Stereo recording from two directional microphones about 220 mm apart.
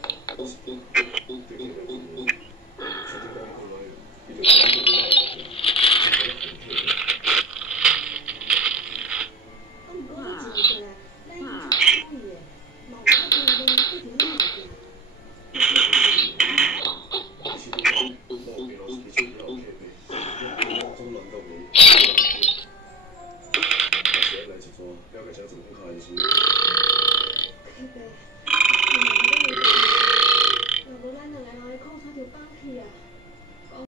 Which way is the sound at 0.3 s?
15° left (ahead or behind).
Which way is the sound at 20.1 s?
30° left (ahead or behind).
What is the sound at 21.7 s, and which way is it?
Clink, 25° left (ahead or behind).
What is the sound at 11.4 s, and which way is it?
Music, 15° left (ahead or behind).